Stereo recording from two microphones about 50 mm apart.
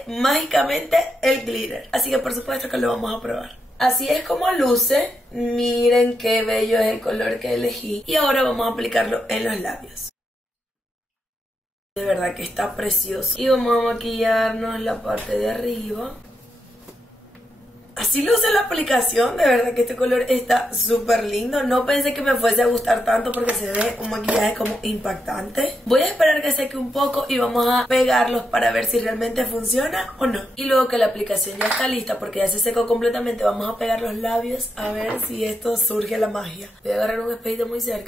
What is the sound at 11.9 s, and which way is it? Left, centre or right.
Speech, centre.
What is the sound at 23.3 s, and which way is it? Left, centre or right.
Speech, right.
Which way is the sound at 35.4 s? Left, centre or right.
Centre.